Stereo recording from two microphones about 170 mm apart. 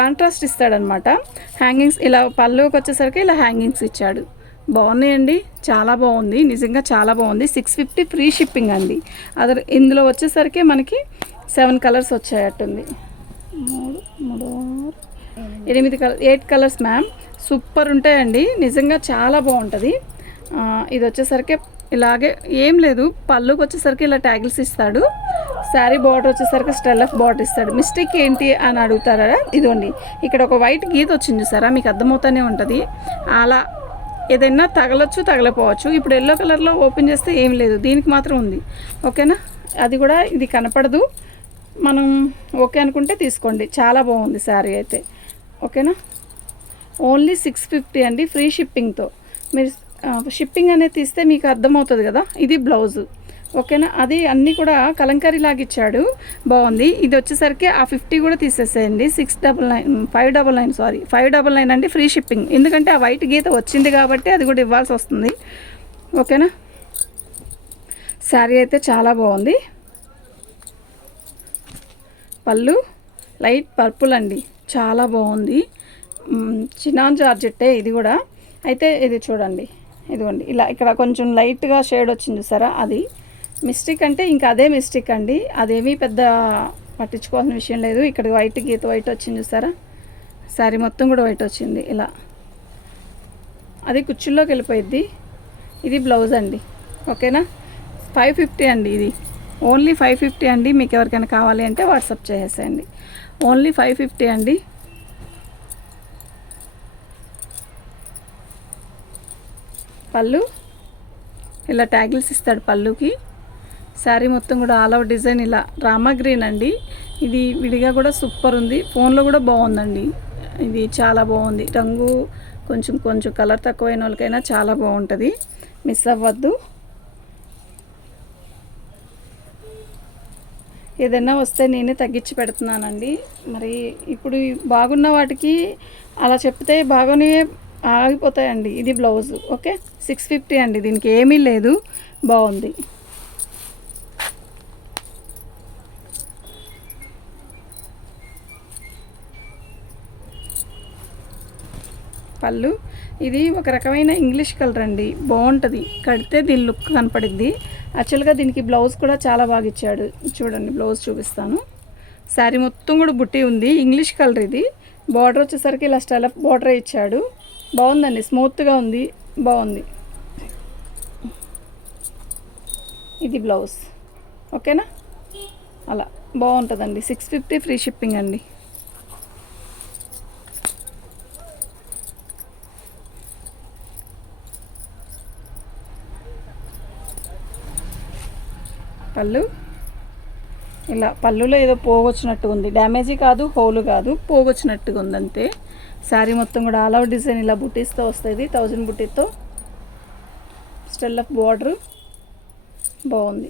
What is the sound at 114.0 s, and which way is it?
Speech, 70° left (ahead or behind).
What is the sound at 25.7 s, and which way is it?
Speech, 60° left (ahead or behind).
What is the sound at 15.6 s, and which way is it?
Speech, 55° left (ahead or behind).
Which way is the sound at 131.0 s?
45° left (ahead or behind).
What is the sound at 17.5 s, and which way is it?
Speech, 65° left (ahead or behind).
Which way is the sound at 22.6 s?
90° left.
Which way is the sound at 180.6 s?
25° left (ahead or behind).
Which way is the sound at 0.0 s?
60° left (ahead or behind).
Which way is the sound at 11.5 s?
60° left (ahead or behind).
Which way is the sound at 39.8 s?
55° left (ahead or behind).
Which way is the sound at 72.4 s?
55° left (ahead or behind).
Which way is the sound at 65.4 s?
70° left (ahead or behind).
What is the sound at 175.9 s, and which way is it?
Speech, 45° left (ahead or behind).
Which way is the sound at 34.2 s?
75° left (ahead or behind).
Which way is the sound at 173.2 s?
45° left (ahead or behind).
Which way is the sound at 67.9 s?
60° left (ahead or behind).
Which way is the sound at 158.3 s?
50° left (ahead or behind).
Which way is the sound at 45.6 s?
50° left (ahead or behind).